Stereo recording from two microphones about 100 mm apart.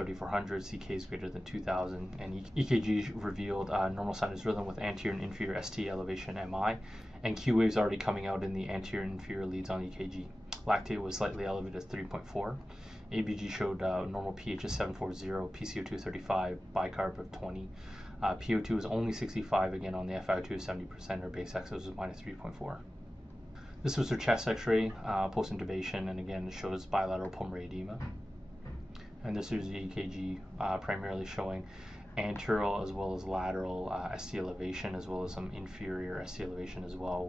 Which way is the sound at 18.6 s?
5° right (ahead or behind).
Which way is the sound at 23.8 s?
5° right (ahead or behind).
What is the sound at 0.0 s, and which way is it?
Speech, 5° right (ahead or behind).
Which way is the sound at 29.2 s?
5° right (ahead or behind).